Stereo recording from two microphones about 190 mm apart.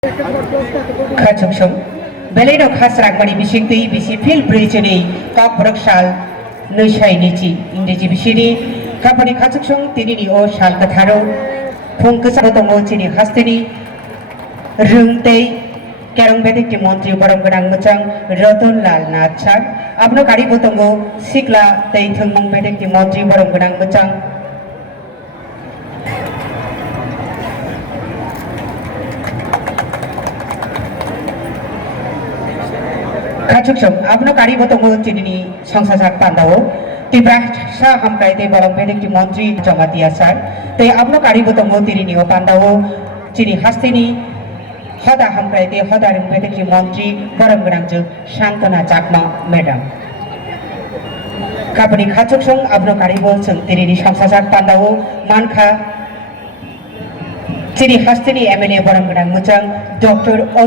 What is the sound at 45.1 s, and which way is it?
A woman's voice, 60° right (ahead or behind).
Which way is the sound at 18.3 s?
55° right (ahead or behind).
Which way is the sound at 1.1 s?
55° right (ahead or behind).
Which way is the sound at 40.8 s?
60° right (ahead or behind).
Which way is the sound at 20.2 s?
55° right (ahead or behind).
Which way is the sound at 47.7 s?
60° right (ahead or behind).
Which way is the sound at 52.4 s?
55° right (ahead or behind).